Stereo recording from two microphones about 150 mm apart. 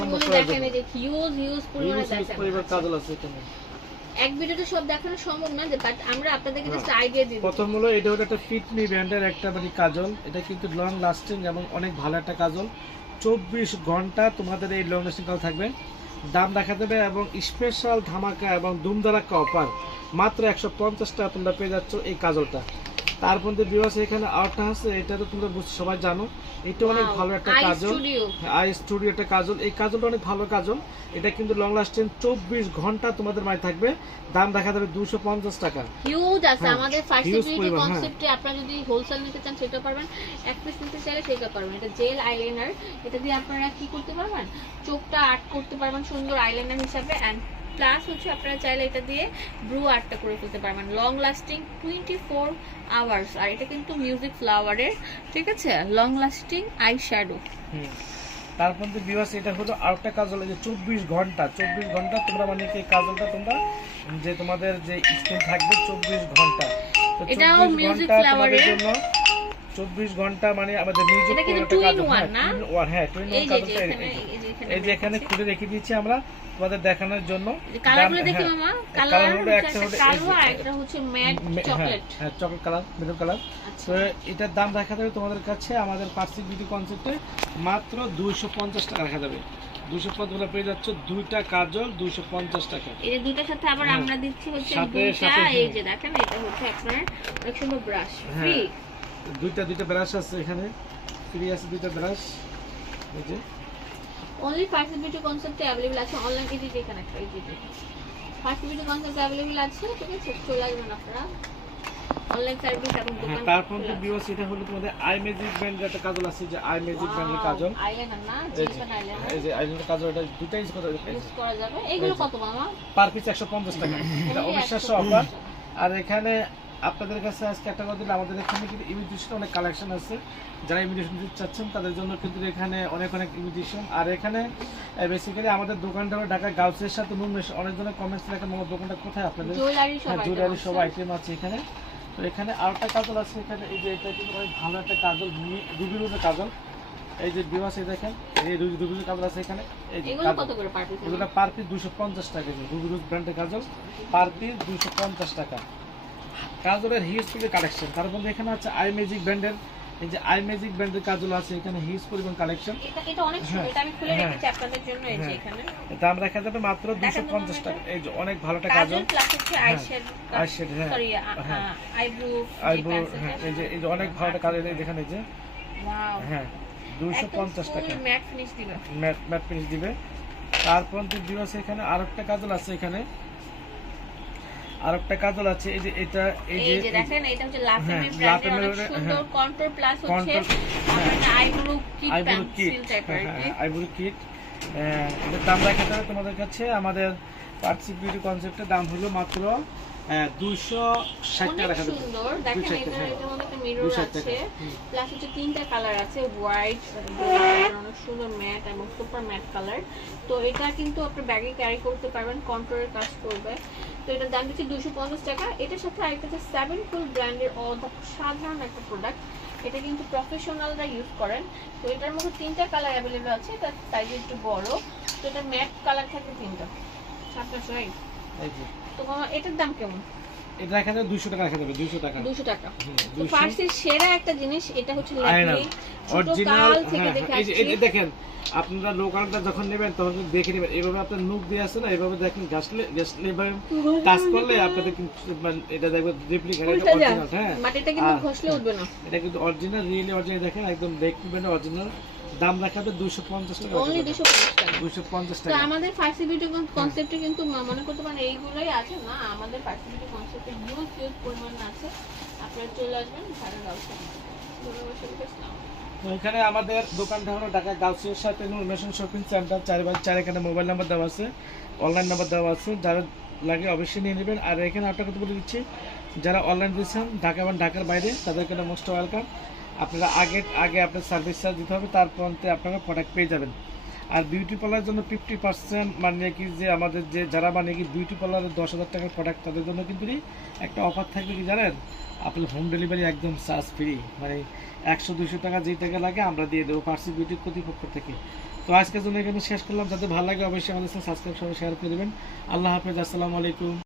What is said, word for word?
দেখেন এই যে হিউজ হিউজ পরিমাণে দেখেন কাজল আছে এখানে। এক ভিডিওতে সব দেখানো সম্ভব না, বাট আমরা আপনাদেরকে জাস্ট আইডিয়া দিই। প্রথম হলো এটা একটা ফিটমি ব্র্যান্ডের একটা মানে কাজল, এটা কিন্তু লং লাস্টিং এবং অনেক ভালো একটা কাজল। চব্বিশ ঘন্টা তোমাদের এই লং লাস্টিং কাজল থাকবে। দাম দেখা দেবে এবং স্পেশাল ধামাকা এবং ধুমধারাক্কা অফার মাত্র একশো পঞ্চাশ টাকা তোমরা পেয়ে যাচ্ছ এই কাজলটা। তার মধ্যে ভিউয়ার্স এখানে আরেকটা আছে, এটা তো তোমরা সবাই জানো, এটা অনেক ভালো একটা কাজল, আই স্টুডিও একটা কাজল। এই কাজলটা অনেক ভালো কাজল, এটা কিন্তু লং লাস্টিং চব্বিশ ঘন্টা তোমাদের মাঝে থাকবে। দাম দেখা যাবে দুশো পঞ্চাশ টাকা। হিউজ আছে আমাদের ফার্স্ট কনসেপ্টে, আপনারা যদি হোলসেল নিতে চান সেটা পারবেন, এক পিস নিতে চাইলে সেটা পারবেন। এটা জেল আইলাইনার, এটা দিয়ে আপনারা কি করতে পারবেন, চোখটা আর্ট করতে পারবেন সুন্দর আইলাইনার হিসাবে। এন্ড প্লাস হচ্ছে আপনারা চাইলে এটা দিয়ে ব্রু আর্টটা করে ফেলতে পারবেন। Long lasting twenty four hours. আর এটা কিন্তু মিউজিক ফ্লাওয়ারের, ঠিক আছে, লং লাস্টিং আই শ্যাডো। তারপর যে ভিউয়ার্স এটা হলো আরেকটা কাজল, যে চব্বিশ ঘন্টা চব্বিশ ঘন্টা তোমরা মানে এই কাজলটা তোমরা যে তোমাদের যে স্কিন থাকবে চব্বিশ ঘন্টা, তো এটাও মিউজিক ফ্লাওয়ারের জন্য চব্বিশ ঘন্টা মানে আমাদের মিউজিক কাজল না ওয়ান। হ্যাঁ টুইন ওয়ান কাজলটা এই যে এখানে খুলে রেখে দিয়েছি আমরা তোমাদের দেখানোর জন্য। কালারগুলো দেখি মামা, কালারগুলো একটা হলো কালো আর একটা হচ্ছে ম্যাট চকলেট, হ্যাঁ চকলেট কালার, মেরুন কালার। তো এটার দাম রাখা যাবে তোমাদের কাছে আমাদের পার্সিক বিউটি কনসেপ্টে মাত্র দুইশো পঞ্চাশ টাকা রাখা যাবে। দুইশো পঞ্চাশ পেয়ে যাচ্ছ দুইটা কাজল দুইশো পঞ্চাশ টাকা। এই দুইটার সাথে আবার আমরা দিচ্ছি হচ্ছে দুইটা, এই যে দেখেন এটা হচ্ছে আপনার অনেক সুন্দর ব্রাশ ফ্রি, দুইটা দুইটা ব্রাশ আছে এখানে ফ্রি আছে, দুইটা ব্রাশ এই যে only ফার্স্ট বিউটি কনসেপ্টে अवेलेबल আছে। অনলাইন এডিট এখানে একটা edit first beauty concept available আছে, ঠিক আছে, চলে আসবেন আপনারা অনলাইন সার্ভিস এবং দোকান। তারপর তো ভিউয়ার্স এটা হলো তোমাদের আই ম্যাজিক ব্র্যান্ডের একটা কাজল আছে, যে আই ম্যাজিক ব্র্যান্ডের কাজল, আইলাইনার না, জিপন আইলাইনার, এই যে আইলাইনার কাজল, এটা দুটো ইউজ করা যাবে, ইউজ করা যাবে। এগুলো কত মামা? পার পিস একশো পঞ্চাশ টাকা, এটা অবিশ্বাস্য অফার। আর এখানে আপনাদের কাছে আজকে একটা কথা দিলে, আমাদের এখানে কিন্তু ইমিটেশন অনেক কালেকশন আছে, যারা ইমিটেশন দিতে চাচ্ছেন তাদের জন্য কিন্তু এখানে অনেক অনেক ইমিটেশন। আর এখানে বেসিক্যালি আমাদের দোকানটা হলো ঢাকা গাউসের সাথে নুনমেশ। অনেকজনের কমেন্টস লেখেন আমার দোকানটা কোথায়, আপনাদের জুয়েলারি সব আইটেম আছে এখানে। তো এখানে আরেকটা কাজল আছে এখানে, এই যে এটা কিন্তু অনেক ভালো একটা কাজল, রুবি রুজের কাজল। এই যে ভিউয়ার্স এই দেখেন এই রুবি রুজের কাজল আছে এখানে, এই যে এগুলো কত করে পার পিস? এগুলো পার পিস দুইশো পঞ্চাশ টাকা, রুবি রুজ ব্র্যান্ডের কাজল পার পিস দুইশো পঞ্চাশ টাকা। কাজলের হিউজ পরিমাণ কালেকশন। তারপর এখানে আছে আই ম্যাজিক ব্র্যান্ডের, এই যে আই ম্যাজিক ব্র্যান্ডের কাজল আছে, এখানে হিউজ পরিমাণ কালেকশন। এটা এটা অনেক সুন্দর, এটা আমি খুলে রেখেছি আপনাদের জন্য। এই যে এখানে এটা আমরা দেখা যাবে মাত্র দুইশো পঞ্চাশ টাকা। এই যে অনেক ভালো টাকা কাজল প্লাস হচ্ছে eyeshadow, eyeshadow sorry eyebrow, eyebrow এই যে এই যে অনেক ভালো টাকা কালার। এই দেখেন এই যে ওয়াও, হ্যাঁ দুইশো পঞ্চাশ টাকা ম্যাট ফিনিশ দিবে, ম্যাট ম্যাট ফিনিশ দিবে। তারপর যে ভিউয়ার্স এখানে আরেকটা কাজল আছে, এখানে আরেকটা কাজল আছে। এই যে এটা এই যে দেখেন এটা হচ্ছে লাফেমে ব্র্যান্ডের অনেক সুন্দর কন্ট্রোল প্লাস হচ্ছে আপনাদের আইব্রো কিট পেন্সিল টাইপের আইব্রো কিট। এর দাম রাখা যাবে তোমাদের কাছে আমাদের পার্সি বিউটি কনসেপ্টের দাম হলো মাত্র দুইশো ষাট টাকা রাখা যাবে। সুন্দর দেখেন এটা এটার মধ্যে একটা মিরর আছে, প্লাস হচ্ছে তিনটা কালার আছে, হোয়াইট, অনেক সুন্দর ম্যাট এবং সুপার ম্যাট কালার। তো এটা কিন্তু আপনি ব্যাগে ক্যারি করতে পারবেন, কন্ট্রোলের কাজ করবে। তো এটার দাম হচ্ছে দুইশো পঞ্চাশ টাকা। এটার সাথে আরেকটা হচ্ছে সেভেন কুল ব্র্যান্ডের অসাধারণ একটা প্রোডাক্ট, এটা কিন্তু প্রফেশনালরা ইউজ করেন। তো এটার মধ্যে তিনটা কালার অ্যাভেলেবল আছে, তার সাইজ একটু বড়। তো এটা ম্যাট কালার থাকে তিনটা, সাতশো এই যে। তো এটার দাম কেমন? এটা রাখা যাবে দুইশো টাকা, রাখা যাবে দুইশো টাকা, দুইশো টাকা। তো ফার্সির সেরা একটা জিনিস এটা হচ্ছে ল্যাকমি অরিজিনাল থেকে দেখে আসছে। এই যে দেখেন আপনারা লোকালটা যখন নেবেন তখন দেখে নেবেন, এইভাবে আপনার নুক দিয়ে আছে না, এইভাবে দেখেন গাছলে গাছলে এইভাবে টাচ করলে আপনাদের কিন্তু এটা দেখবেন রেপ্লিকা অরিজিনাল। হ্যাঁ বাট এটা কিন্তু ঘষলে উঠবে না, এটা কিন্তু অরিজিনাল, রিয়েলি অরিজিনাল। দেখেন একদম ল্যাকমি ব্র্যান্ডের অরিজিনাল। দাম রাখা যাবে দুইশো পঞ্চাশ টাকা, অনলি দুইশো পঞ্চাশ টাকা, দুইশো পঞ্চাশ টাকা। তো আমাদের ফার্সি বিউটি কনসেপ্টে কিন্তু মনে করতে পারেন এইগুলোই আছে না, আমাদের ফার্সি বিউটি কনসেপ্টে হিউজ হিউজ পরিমাণ আছে। আপনারা চলে আসবেন ঢাকা গাউসিয়া। তো এখানে আমাদের দোকানটা হলো ঢাকা গাউসিয়ার সাথে নূর মেশন শপিং সেন্টার চার বাই চার। এখানে মোবাইল নাম্বার দেওয়া আছে, অনলাইন নাম্বার দেওয়া আছে, যারা লাগে অবশ্যই নিয়ে নেবেন। আর এখানে একটা কথা বলে দিচ্ছি, যারা অনলাইন দিচ্ছেন ঢাকা এবং ঢাকার বাইরে তাদেরকে মোস্ট ওয়েলকাম। আপনারা আগে আগে আপনার সার্ভিস চার্জ দিতে হবে, তারপর আপনারা প্রোডাক্ট পেয়ে যাবেন। আর বিউটি পার্লারের জন্য ফিফটি পার্সেন্ট মানে কি যে আমাদের যে যারা মানে কি বিউটি পার্লারের দশ হাজার টাকার প্রোডাক্ট তাদের জন্য কিন্তু একটা অফার থাকবে কি জানেন, আপনার হোম ডেলিভারি একদম চার্জ ফ্রি, মানে একশো দুইশো টাকা যেই টাকা লাগে আমরা দিয়ে দেবো পার্সি বিউটি কর্তৃপক্ষ থেকে। তো আজকের জন্য এখানে শেষ করলাম, যাতে ভালো লাগে অবশ্যই আমাদের সাথে সাবস্ক্রাইব সবাই শেয়ার করে দেবেন। আল্লাহ হাফেজ, আসসালামু আলাইকুম।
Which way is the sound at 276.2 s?
75° left (ahead or behind).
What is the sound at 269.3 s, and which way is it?
Speech, 55° left (ahead or behind).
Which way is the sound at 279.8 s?
55° left (ahead or behind).